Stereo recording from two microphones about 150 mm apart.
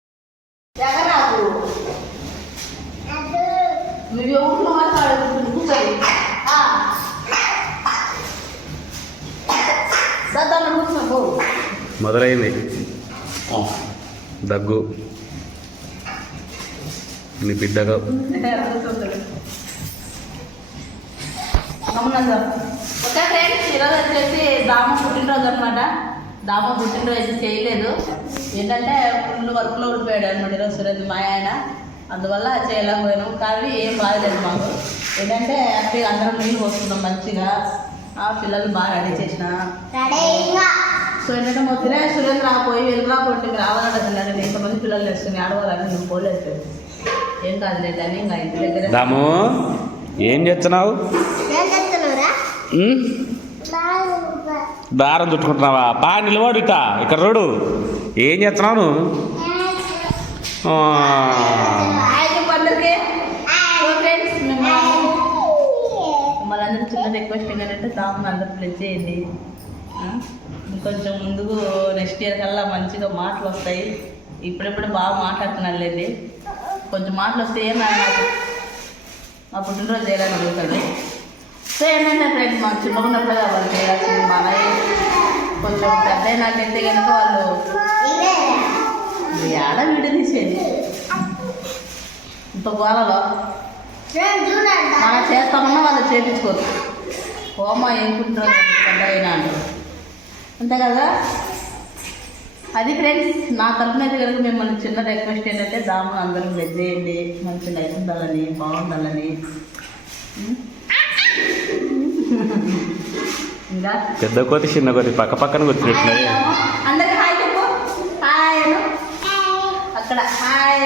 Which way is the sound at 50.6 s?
20° left (ahead or behind).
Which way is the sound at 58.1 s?
10° left (ahead or behind).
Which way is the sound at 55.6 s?
30° left (ahead or behind).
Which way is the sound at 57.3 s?
30° left (ahead or behind).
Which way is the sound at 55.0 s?
40° left (ahead or behind).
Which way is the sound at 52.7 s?
70° left (ahead or behind).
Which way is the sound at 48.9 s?
25° left (ahead or behind).